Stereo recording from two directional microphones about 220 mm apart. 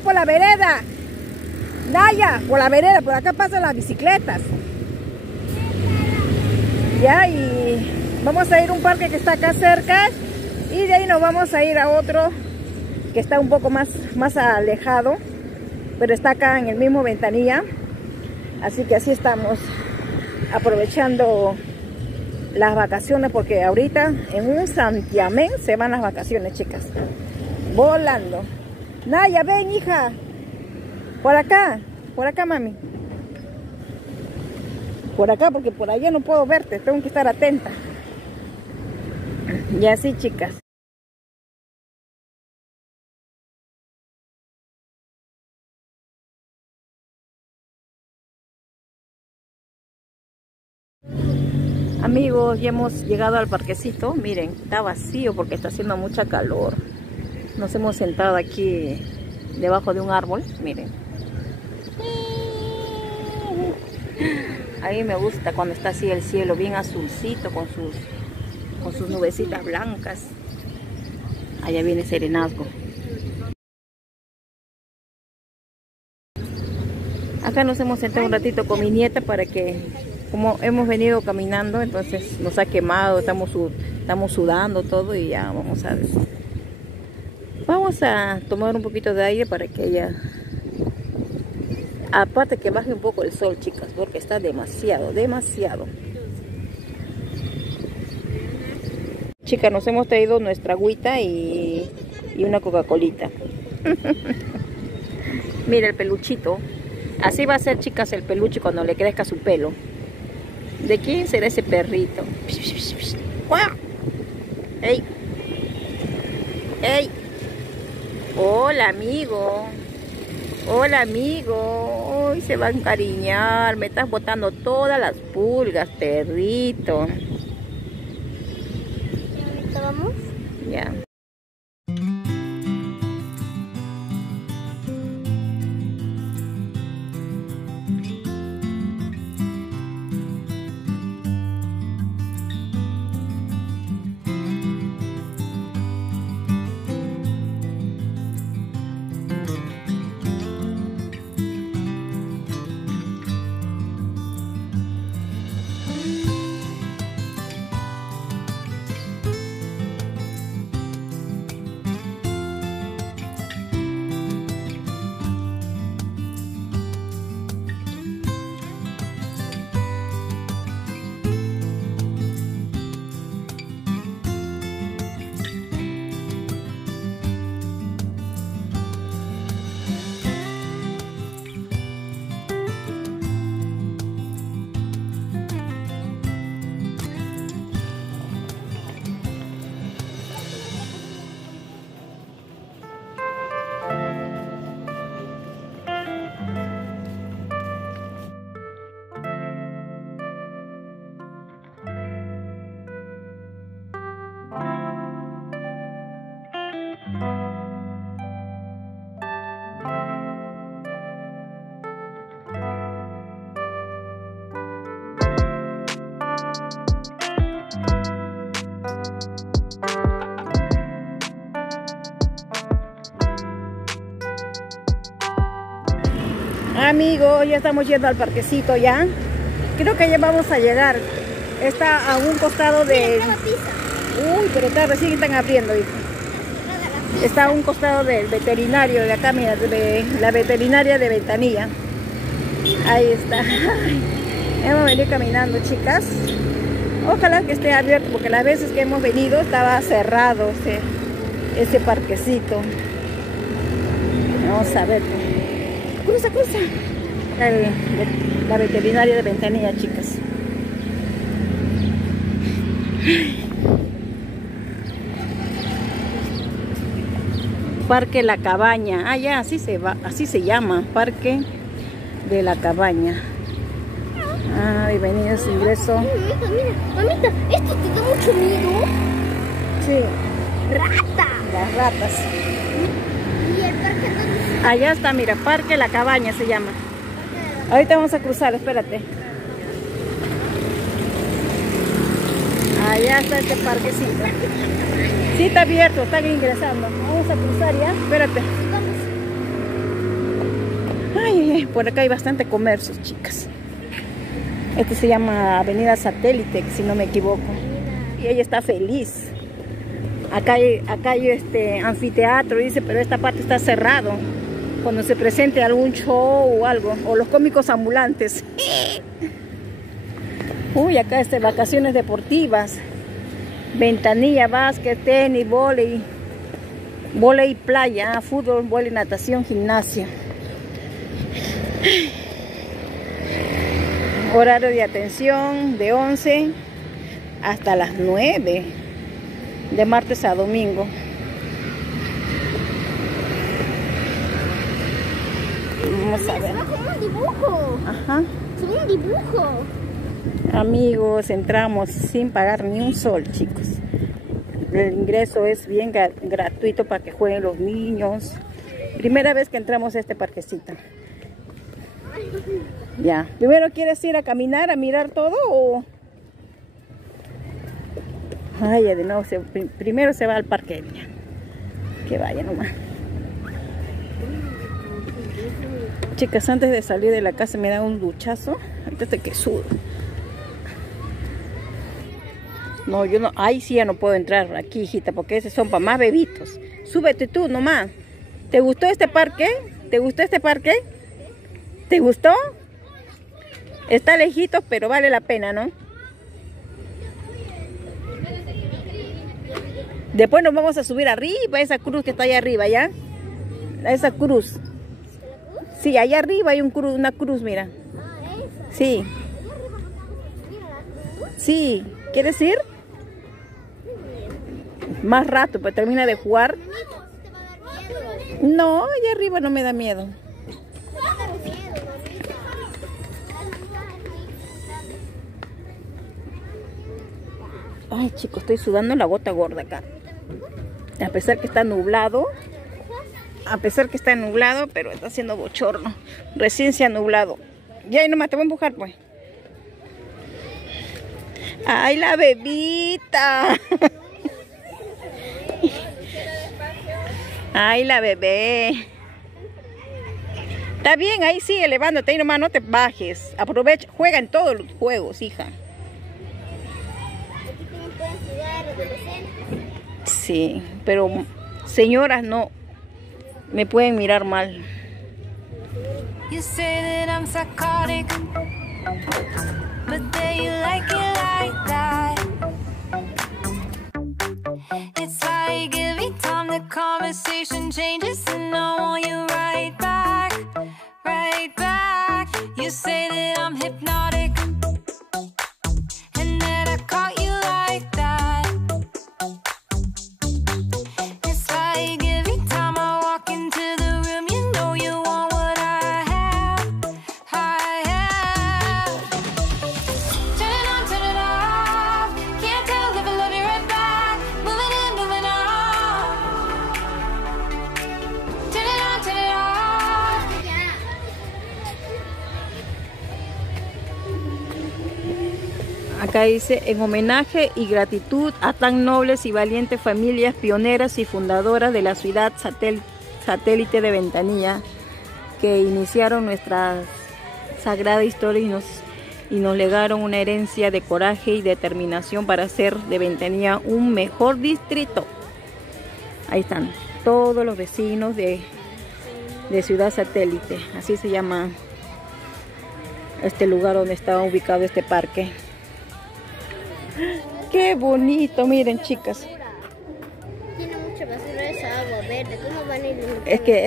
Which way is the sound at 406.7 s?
5° left (ahead or behind).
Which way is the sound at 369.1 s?
5° right (ahead or behind).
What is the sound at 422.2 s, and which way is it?
Run, 45° right (ahead or behind).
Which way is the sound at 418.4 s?
20° right (ahead or behind).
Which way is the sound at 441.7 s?
5° left (ahead or behind).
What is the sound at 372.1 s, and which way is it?
Speech, 5° left (ahead or behind).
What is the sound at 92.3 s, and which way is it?
Speech, 15° right (ahead or behind).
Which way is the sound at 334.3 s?
5° right (ahead or behind).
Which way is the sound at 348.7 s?
50° right (ahead or behind).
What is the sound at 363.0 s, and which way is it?
Speech, 15° right (ahead or behind).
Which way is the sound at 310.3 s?
Centre (ahead or behind).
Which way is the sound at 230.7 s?
10° left (ahead or behind).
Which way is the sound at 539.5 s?
Centre (ahead or behind).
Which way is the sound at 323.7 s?
5° left (ahead or behind).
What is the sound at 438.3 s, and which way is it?
A woman's voice, 5° left (ahead or behind).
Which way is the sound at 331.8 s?
5° right (ahead or behind).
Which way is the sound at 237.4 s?
Centre (ahead or behind).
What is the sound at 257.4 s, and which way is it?
Speech, 5° left (ahead or behind).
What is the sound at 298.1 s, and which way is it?
Speech, 10° left (ahead or behind).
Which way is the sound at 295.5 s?
Centre (ahead or behind).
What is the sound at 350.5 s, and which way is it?
Speech, centre (ahead or behind).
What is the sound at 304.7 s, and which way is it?
Speech, 5° right (ahead or behind).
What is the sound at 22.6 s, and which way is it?
Speech, 10° right (ahead or behind).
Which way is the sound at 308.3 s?
Centre (ahead or behind).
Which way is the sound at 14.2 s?
Centre (ahead or behind).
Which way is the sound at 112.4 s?
Centre (ahead or behind).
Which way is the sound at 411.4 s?
15° right (ahead or behind).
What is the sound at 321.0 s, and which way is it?
A woman's voice, 20° left (ahead or behind).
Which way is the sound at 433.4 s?
10° right (ahead or behind).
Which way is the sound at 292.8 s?
Centre (ahead or behind).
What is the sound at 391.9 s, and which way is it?
Speech, 5° left (ahead or behind).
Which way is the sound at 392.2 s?
5° left (ahead or behind).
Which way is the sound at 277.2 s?
30° left (ahead or behind).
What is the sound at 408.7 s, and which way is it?
Speech, 5° right (ahead or behind).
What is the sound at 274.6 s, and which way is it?
Speech, 10° left (ahead or behind).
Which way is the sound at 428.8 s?
Centre (ahead or behind).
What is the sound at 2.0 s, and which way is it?
Speech, 5° right (ahead or behind).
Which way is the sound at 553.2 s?
5° left (ahead or behind).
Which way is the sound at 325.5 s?
10° right (ahead or behind).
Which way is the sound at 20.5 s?
10° right (ahead or behind).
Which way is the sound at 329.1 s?
10° left (ahead or behind).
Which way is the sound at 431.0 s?
5° right (ahead or behind).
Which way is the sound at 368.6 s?
15° right (ahead or behind).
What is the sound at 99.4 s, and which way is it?
Speech, 5° left (ahead or behind).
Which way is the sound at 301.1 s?
Centre (ahead or behind).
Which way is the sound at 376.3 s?
15° right (ahead or behind).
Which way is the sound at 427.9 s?
20° right (ahead or behind).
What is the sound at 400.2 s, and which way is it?
Speech, 5° left (ahead or behind).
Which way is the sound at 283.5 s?
40° left (ahead or behind).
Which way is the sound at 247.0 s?
10° left (ahead or behind).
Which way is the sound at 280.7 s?
30° left (ahead or behind).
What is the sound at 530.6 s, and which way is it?
Speech, centre (ahead or behind).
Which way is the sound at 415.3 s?
10° right (ahead or behind).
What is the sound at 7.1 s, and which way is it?
Speech, 5° right (ahead or behind).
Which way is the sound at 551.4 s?
50° left (ahead or behind).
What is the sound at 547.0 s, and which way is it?
Speech, 5° left (ahead or behind).